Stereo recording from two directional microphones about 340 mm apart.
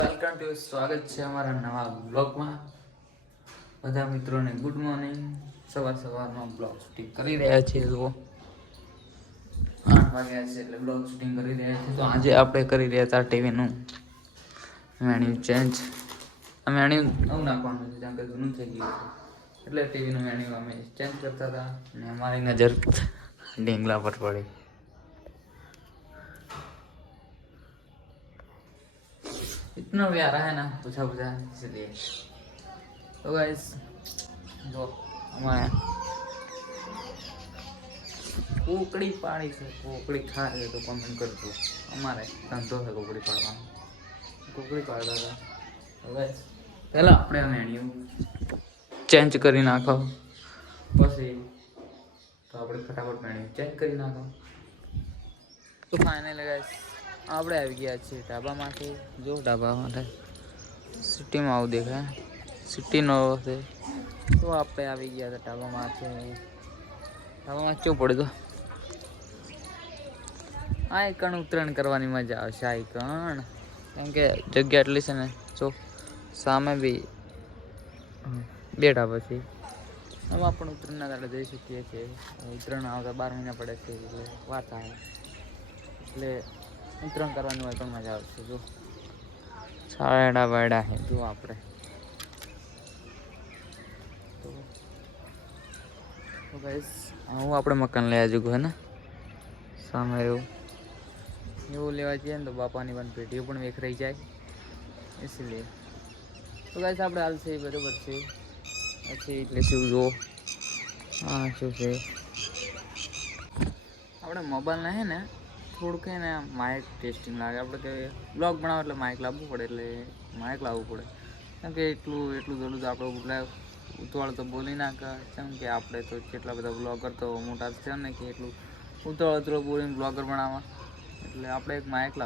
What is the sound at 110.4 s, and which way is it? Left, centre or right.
Squawk, centre.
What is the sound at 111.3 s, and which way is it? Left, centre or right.
Speech, centre.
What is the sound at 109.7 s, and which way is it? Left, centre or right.
Speech, centre.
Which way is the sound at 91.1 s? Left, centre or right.
Right.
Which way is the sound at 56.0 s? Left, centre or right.
Centre.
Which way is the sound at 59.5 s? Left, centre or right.
Right.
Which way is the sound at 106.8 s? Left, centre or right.
Centre.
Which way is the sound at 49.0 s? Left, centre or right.
Centre.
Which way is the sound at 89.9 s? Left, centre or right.
Centre.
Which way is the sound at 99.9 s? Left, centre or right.
Centre.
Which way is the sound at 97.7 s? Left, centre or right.
Centre.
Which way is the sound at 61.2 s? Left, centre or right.
Centre.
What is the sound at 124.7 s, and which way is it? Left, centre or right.
Speech, centre.